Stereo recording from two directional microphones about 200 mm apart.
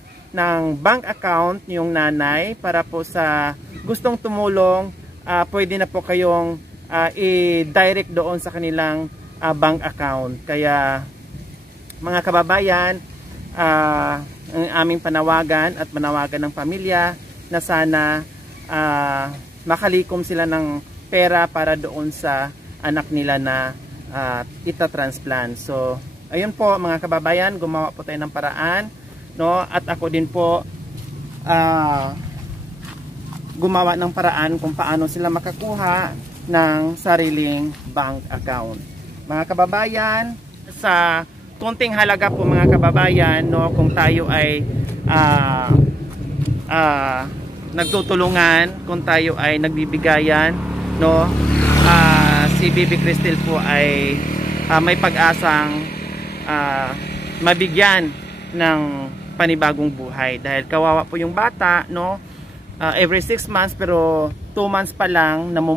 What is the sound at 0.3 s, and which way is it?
Speech, 10° right (ahead or behind).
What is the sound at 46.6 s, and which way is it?
Speech, 5° right (ahead or behind).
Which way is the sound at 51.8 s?
Centre (ahead or behind).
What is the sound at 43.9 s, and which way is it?
Speech, 10° right (ahead or behind).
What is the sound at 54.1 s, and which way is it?
Vehicle, 40° left (ahead or behind).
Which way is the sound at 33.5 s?
15° right (ahead or behind).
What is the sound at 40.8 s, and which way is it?
Speech, 5° right (ahead or behind).